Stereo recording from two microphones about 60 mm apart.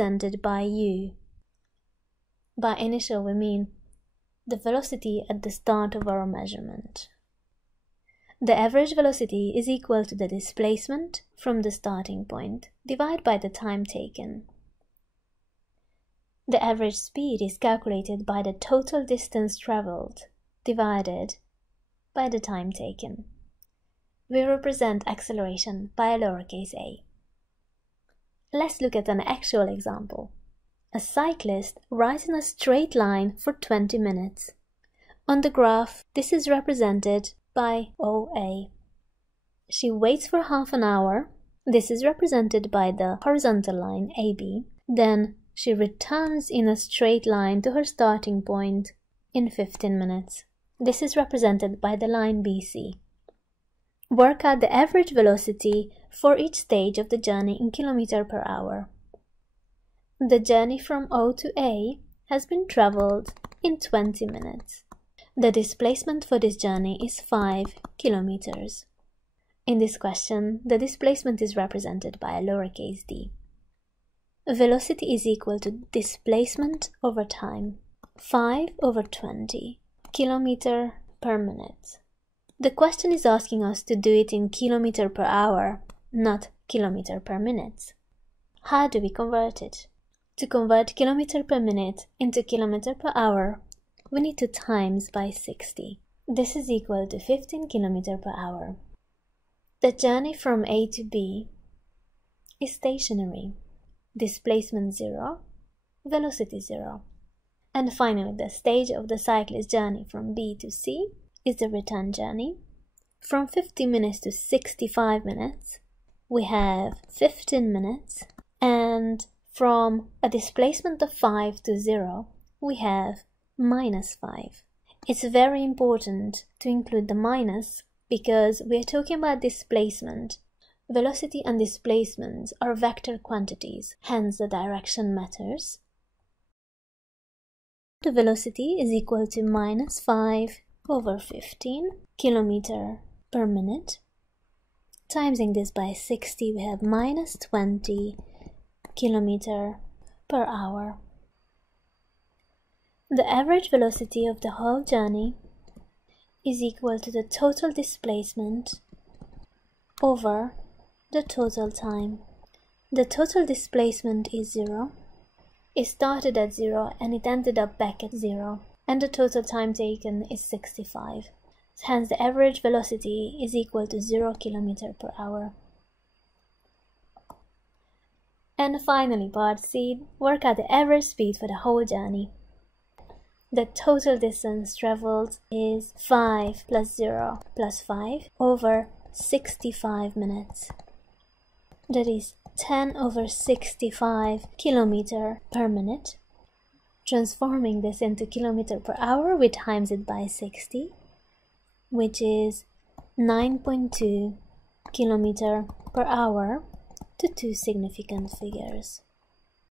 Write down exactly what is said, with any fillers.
represented by u. By initial we mean the velocity at the start of our measurement. The average velocity is equal to the displacement from the starting point divided by the time taken. The average speed is calculated by the total distance traveled divided by the time taken. We represent acceleration by a lowercase a. Let's look at an actual example. A cyclist rides in a straight line for twenty minutes. On the graph, this is represented by O A. She waits for half an hour. This is represented by the horizontal line A B. Then she returns in a straight line to her starting point in fifteen minutes. This is represented by the line B C. Work out the average velocity for each stage of the journey in kilometers per hour. The journey from O to A has been traveled in twenty minutes. The displacement for this journey is five kilometers. In this question, the displacement is represented by a lowercase d. Velocity is equal to displacement over time. five over twenty kilometers per minute. The question is asking us to do it in kilometers per hour, not kilometers per minute. How do we convert it? To convert kilometers per minute into kilometers per hour, we need to times by sixty. This is equal to fifteen kilometers per hour. The journey from A to B is stationary. Displacement zero, velocity zero. And finally, the stage of the cyclist journey from B to C is the return journey. From fifty minutes to sixty-five minutes, we have fifteen minutes. And from a displacement of five to zero, we have minus five. It's very important to include the minus because we are talking about displacement. Velocity and displacement are vector quantities, hence the direction matters. The velocity is equal to minus five over fifteen kilometers per minute. Timesing this by sixty, we have minus twenty kilometers per hour. The average velocity of the whole journey is equal to the total displacement over the total time. The total displacement is zero. It started at zero and it ended up back at zero. And the total time taken is sixty-five. Hence the average velocity is equal to zero kilometers per hour. And finally, part C, work out the average speed for the whole journey. The total distance traveled is five plus zero plus five over sixty-five minutes. That is ten over sixty-five kilometers per minute. Transforming this into kilometers per hour, we times it by sixty, which is nine point two kilometers per hour to two significant figures.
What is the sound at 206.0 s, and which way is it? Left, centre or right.
A woman's voice, centre.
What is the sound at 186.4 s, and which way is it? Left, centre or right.
A woman's voice, centre.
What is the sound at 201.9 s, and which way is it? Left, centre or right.
A woman's voice, centre.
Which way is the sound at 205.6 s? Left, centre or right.
Centre.